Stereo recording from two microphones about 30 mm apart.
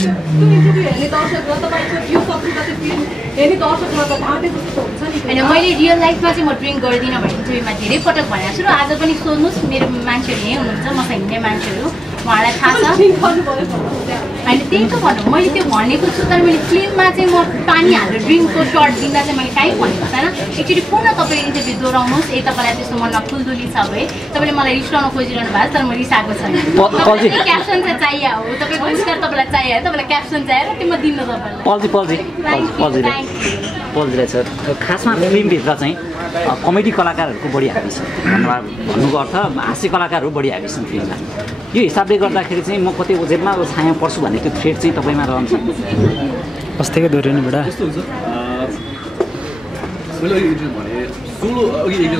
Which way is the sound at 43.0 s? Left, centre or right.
Left.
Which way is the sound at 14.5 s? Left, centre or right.
Centre.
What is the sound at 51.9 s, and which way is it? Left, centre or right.
A man's voice, centre.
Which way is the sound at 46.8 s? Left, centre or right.
Centre.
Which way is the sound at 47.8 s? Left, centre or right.
Centre.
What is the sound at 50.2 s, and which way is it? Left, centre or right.
A man's voice, centre.